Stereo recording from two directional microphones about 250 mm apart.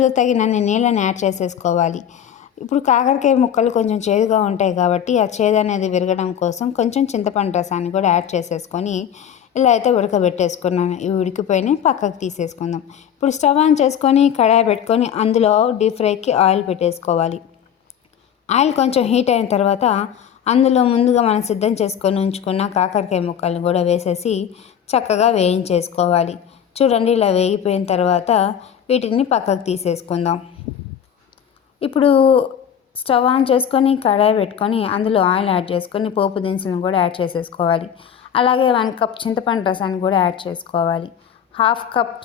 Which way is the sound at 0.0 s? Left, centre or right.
Left.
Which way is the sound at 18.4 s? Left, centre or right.
Left.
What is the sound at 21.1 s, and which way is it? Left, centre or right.
A woman's voice, left.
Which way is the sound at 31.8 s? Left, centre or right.
Left.